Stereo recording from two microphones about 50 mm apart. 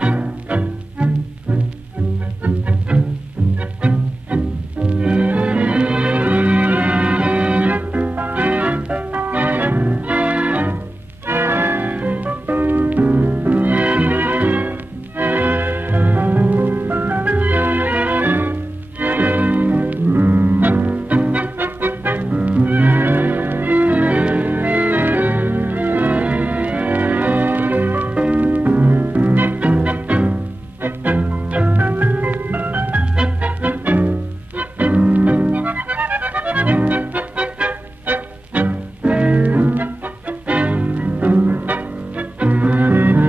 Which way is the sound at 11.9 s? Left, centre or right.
Right.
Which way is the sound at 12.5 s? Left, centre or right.
Right.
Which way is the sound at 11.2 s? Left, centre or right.
Right.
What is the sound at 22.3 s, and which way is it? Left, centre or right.
Music, right.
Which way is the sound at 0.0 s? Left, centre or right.
Right.